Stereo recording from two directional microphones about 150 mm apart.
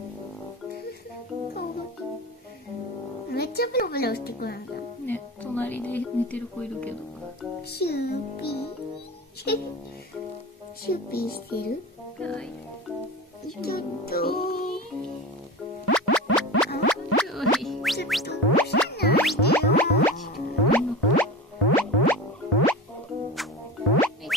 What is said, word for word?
めっちゃペロペロしてくるんだね。隣で寝てる子いるけど。シューピーシューピーしてる。はい。ちょっと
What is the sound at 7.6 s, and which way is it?
A woman's voice, 90° left.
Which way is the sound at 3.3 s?
90° left.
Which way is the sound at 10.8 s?
90° left.